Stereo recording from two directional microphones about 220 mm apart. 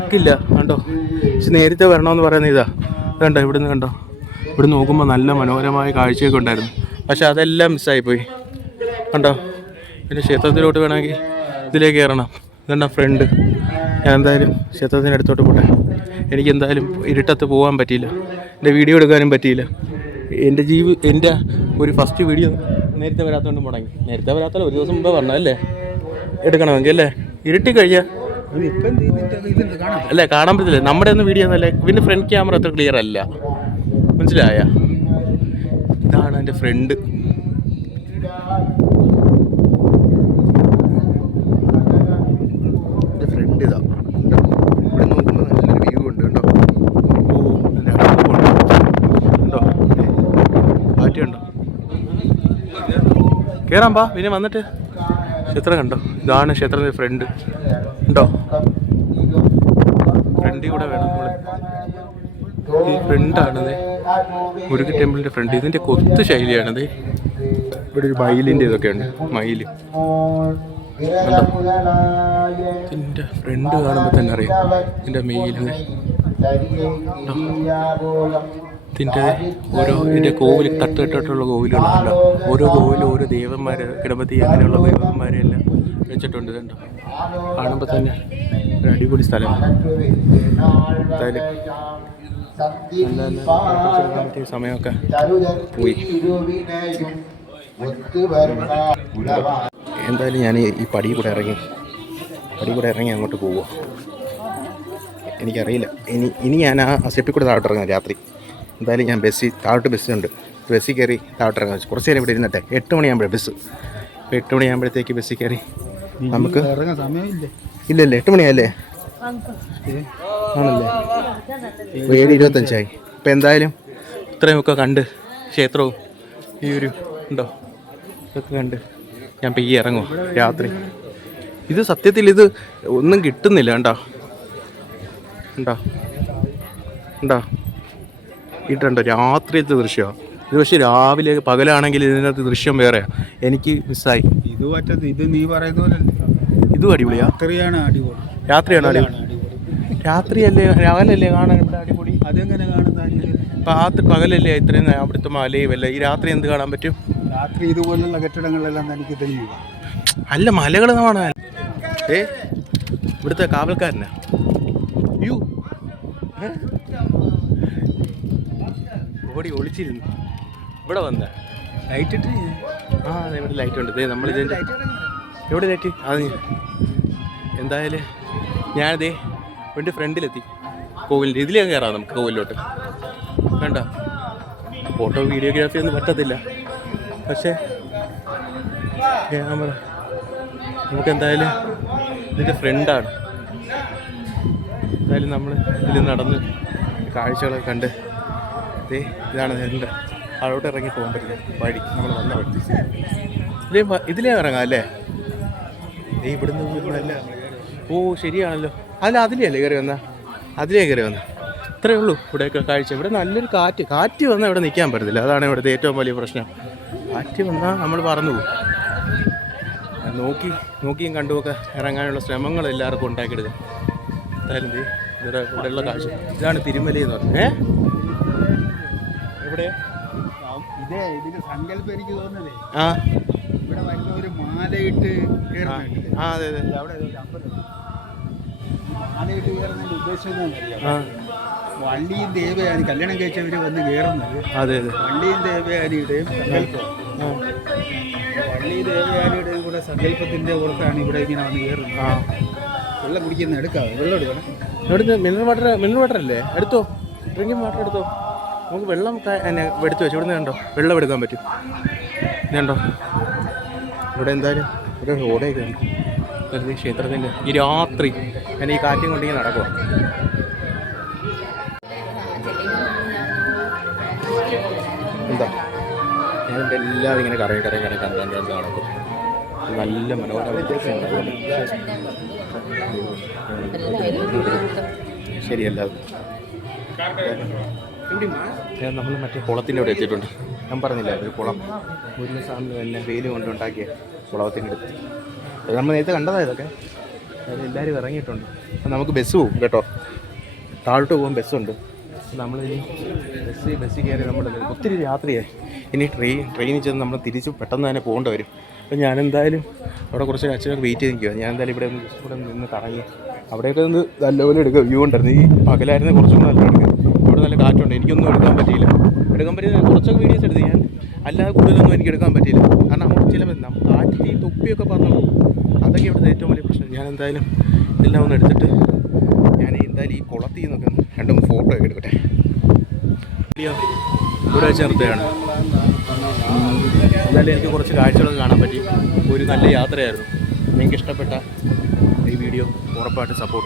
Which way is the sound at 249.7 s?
45° right (ahead or behind).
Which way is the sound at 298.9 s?
Centre (ahead or behind).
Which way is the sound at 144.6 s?
50° right (ahead or behind).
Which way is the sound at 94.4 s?
5° left (ahead or behind).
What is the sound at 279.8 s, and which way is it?
A man's voice, 5° left (ahead or behind).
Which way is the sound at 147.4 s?
50° right (ahead or behind).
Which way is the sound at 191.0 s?
5° right (ahead or behind).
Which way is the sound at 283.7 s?
45° right (ahead or behind).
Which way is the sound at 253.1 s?
45° right (ahead or behind).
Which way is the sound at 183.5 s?
5° right (ahead or behind).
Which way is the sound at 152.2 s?
45° right (ahead or behind).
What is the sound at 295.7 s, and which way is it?
A man's voice, 5° right (ahead or behind).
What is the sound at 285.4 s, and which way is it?
A man's voice, 5° left (ahead or behind).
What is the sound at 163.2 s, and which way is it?
Speech, centre (ahead or behind).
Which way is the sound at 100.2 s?
Centre (ahead or behind).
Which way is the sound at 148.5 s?
10° right (ahead or behind).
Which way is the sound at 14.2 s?
15° left (ahead or behind).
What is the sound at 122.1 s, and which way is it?
Speech, 20° left (ahead or behind).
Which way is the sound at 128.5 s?
15° left (ahead or behind).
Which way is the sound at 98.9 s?
Centre (ahead or behind).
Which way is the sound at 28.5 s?
45° right (ahead or behind).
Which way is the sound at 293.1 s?
Centre (ahead or behind).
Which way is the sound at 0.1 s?
15° left (ahead or behind).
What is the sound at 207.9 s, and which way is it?
A man's voice, centre (ahead or behind).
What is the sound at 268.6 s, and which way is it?
Speech, 5° left (ahead or behind).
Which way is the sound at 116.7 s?
55° left (ahead or behind).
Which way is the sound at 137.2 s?
5° left (ahead or behind).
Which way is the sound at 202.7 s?
50° right (ahead or behind).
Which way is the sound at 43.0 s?
Centre (ahead or behind).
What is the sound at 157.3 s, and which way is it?
Speech, 40° right (ahead or behind).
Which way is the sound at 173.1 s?
5° left (ahead or behind).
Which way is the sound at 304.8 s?
5° left (ahead or behind).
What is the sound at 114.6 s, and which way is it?
A man's voice, centre (ahead or behind).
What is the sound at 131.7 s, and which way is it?
A man's voice, 5° left (ahead or behind).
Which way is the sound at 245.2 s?
50° right (ahead or behind).